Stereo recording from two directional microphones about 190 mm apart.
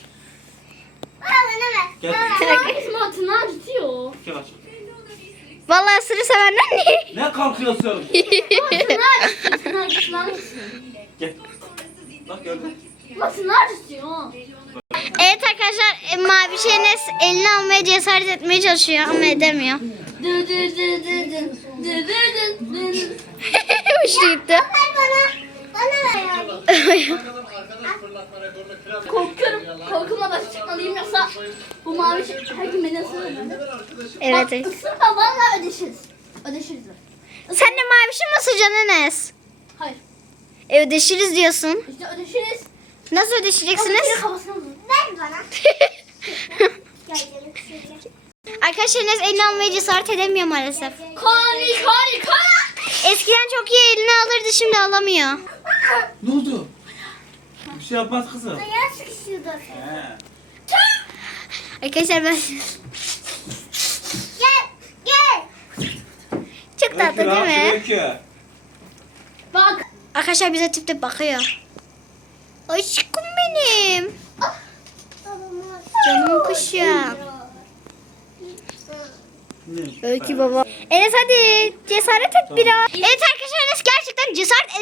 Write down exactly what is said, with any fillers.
Gel. Kısmı tırnağı tutuyor. Gel aç. Vallahi ısırı sevenler ne? Ne kalkıyorsun? Tırnağı tutuyor. Tırnağı tutuyor. Gel. Bak gördün. Bak tırnağı tutuyor. Evet arkadaşlar, Maviş Enes elini almaya cesaret etmeye çalışıyor ama edemiyor. Hoşuna gitti. Korkuyorum. Korkmadan çıkmalıyım yoksa bu Maviş her gün beni ısırır. Evet. Bak ısırma valla ödeşiriz. Ödeşiriz. Sen de Maviş'i mi ısıracaksın Enes? Hayır. E ödeşiriz diyorsun. İşte ödeşiriz. Nasıl ödeşeceksiniz? Ben bana. Arkadaşlar Enes elini almaya cesaret edemiyor maalesef. Kari kari kari. Eskiden çok iyi elini alırdı, şimdi alamıyor. Ne oldu? Bir şey yapmaz kızım. Ayağı sıkışıyordu. Arkadaşlar ben... Gel gel. Çok tatlı değil mi? Öykü. Bak. Arkadaşlar bize tip tip bakıyor. Aşkım benim. Canım kuşum. Öykü baba. Enes hadi cesaret et biraz. Evet arkadaşlar Enes gerçekten cesaret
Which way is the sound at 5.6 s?
Centre (ahead or behind).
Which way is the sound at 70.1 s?
Centre (ahead or behind).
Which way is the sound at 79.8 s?
10° left (ahead or behind).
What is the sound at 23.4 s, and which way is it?
Giggle, centre (ahead or behind).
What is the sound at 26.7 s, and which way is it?
Chuckle, 5° right (ahead or behind).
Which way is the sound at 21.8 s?
Centre (ahead or behind).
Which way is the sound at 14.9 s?
Centre (ahead or behind).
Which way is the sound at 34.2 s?
Centre (ahead or behind).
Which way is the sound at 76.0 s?
Centre (ahead or behind).